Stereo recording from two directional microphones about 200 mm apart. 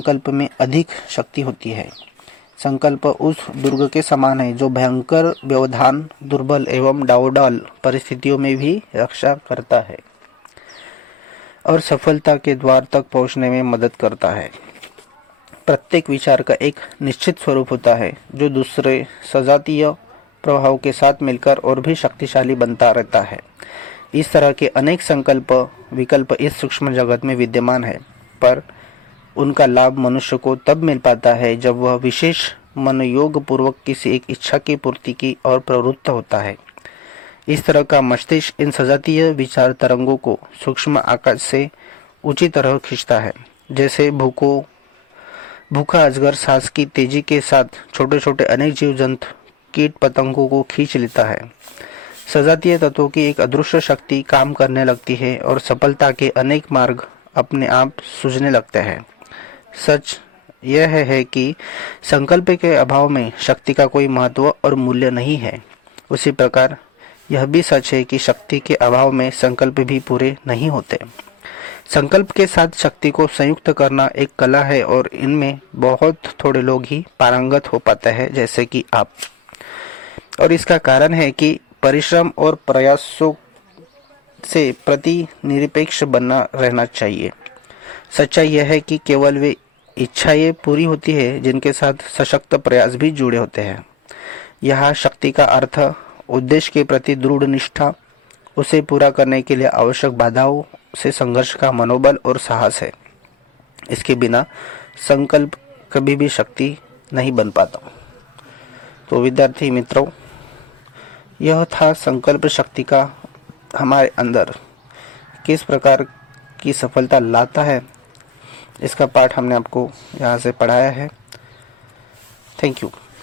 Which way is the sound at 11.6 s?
40° left (ahead or behind).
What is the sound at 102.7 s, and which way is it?
Speech, 40° left (ahead or behind).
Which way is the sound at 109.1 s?
35° left (ahead or behind).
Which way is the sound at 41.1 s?
45° left (ahead or behind).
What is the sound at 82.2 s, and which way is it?
Speech, 35° left (ahead or behind).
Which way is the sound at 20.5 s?
35° left (ahead or behind).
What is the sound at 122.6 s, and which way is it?
Speech, 35° left (ahead or behind).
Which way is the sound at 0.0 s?
25° left (ahead or behind).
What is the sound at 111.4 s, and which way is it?
Speech, 40° left (ahead or behind).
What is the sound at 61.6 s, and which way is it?
Speech, 50° left (ahead or behind).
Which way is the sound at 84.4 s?
35° left (ahead or behind).